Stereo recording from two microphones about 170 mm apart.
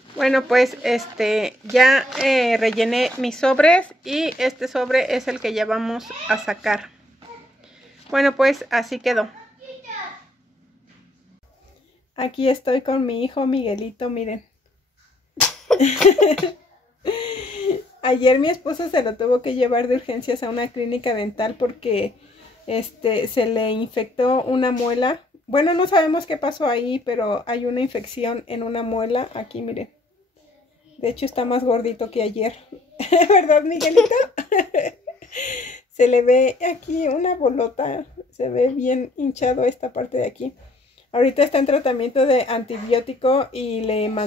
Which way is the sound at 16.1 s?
45° left (ahead or behind).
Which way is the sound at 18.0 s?
30° left (ahead or behind).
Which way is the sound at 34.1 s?
45° left (ahead or behind).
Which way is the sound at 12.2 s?
30° left (ahead or behind).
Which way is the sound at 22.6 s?
35° left (ahead or behind).